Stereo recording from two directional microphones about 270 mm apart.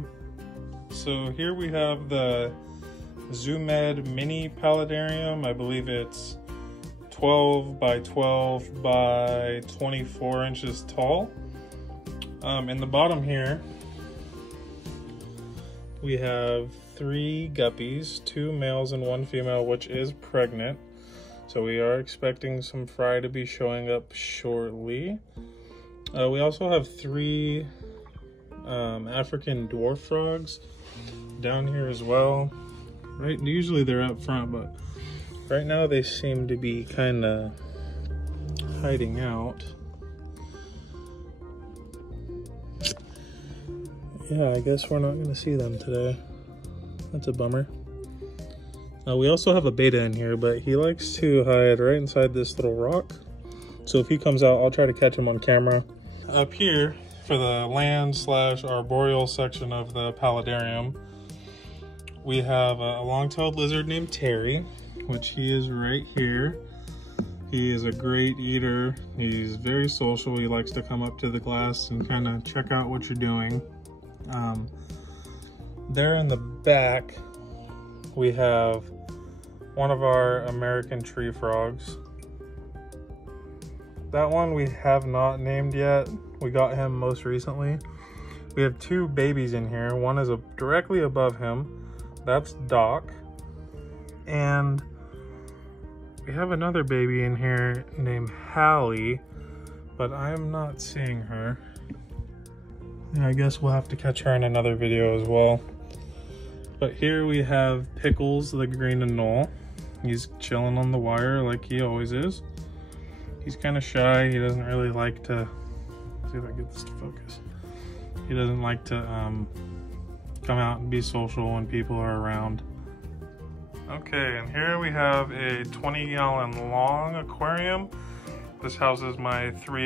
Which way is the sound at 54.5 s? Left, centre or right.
Centre.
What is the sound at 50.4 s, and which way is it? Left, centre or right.
Speech, centre.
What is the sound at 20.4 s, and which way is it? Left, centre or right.
Speech, left.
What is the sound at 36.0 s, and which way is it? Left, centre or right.
Speech, centre.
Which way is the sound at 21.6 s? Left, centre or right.
Centre.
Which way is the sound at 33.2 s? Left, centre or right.
Centre.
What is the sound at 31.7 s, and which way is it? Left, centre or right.
Speech, centre.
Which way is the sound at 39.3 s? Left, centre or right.
Centre.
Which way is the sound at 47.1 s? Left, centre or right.
Centre.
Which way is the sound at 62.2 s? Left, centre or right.
Centre.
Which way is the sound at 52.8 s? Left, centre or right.
Centre.